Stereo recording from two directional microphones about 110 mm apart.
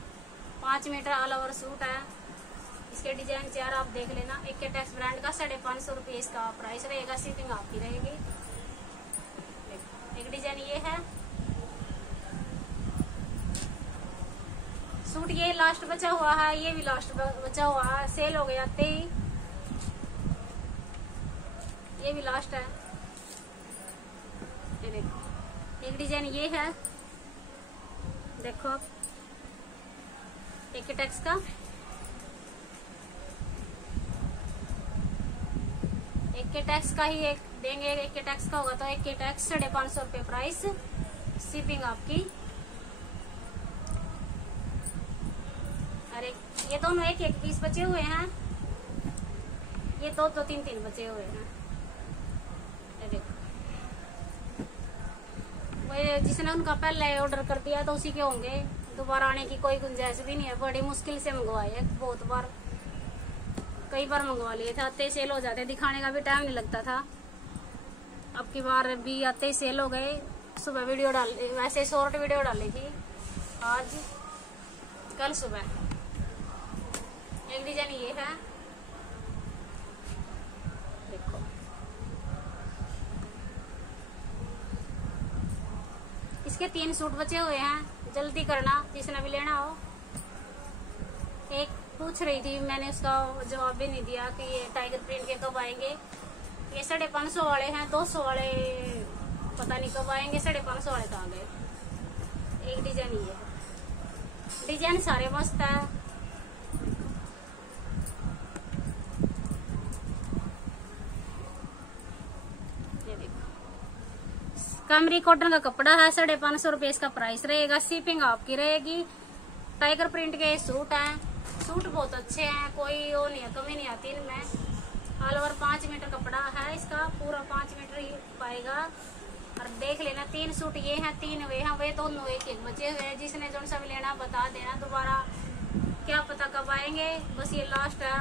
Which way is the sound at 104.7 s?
15° right (ahead or behind).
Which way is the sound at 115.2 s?
10° left (ahead or behind).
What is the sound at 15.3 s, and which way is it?
A woman's voice, 5° right (ahead or behind).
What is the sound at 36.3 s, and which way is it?
A woman's voice, 5° right (ahead or behind).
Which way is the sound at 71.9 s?
Centre (ahead or behind).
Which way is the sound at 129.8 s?
5° left (ahead or behind).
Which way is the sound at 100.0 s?
Centre (ahead or behind).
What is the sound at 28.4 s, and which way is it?
Speech, 15° left (ahead or behind).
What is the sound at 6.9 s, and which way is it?
A woman's voice, centre (ahead or behind).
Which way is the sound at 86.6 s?
10° right (ahead or behind).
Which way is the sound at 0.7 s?
Centre (ahead or behind).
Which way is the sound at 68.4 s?
10° left (ahead or behind).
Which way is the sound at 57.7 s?
10° right (ahead or behind).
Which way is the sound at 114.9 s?
15° left (ahead or behind).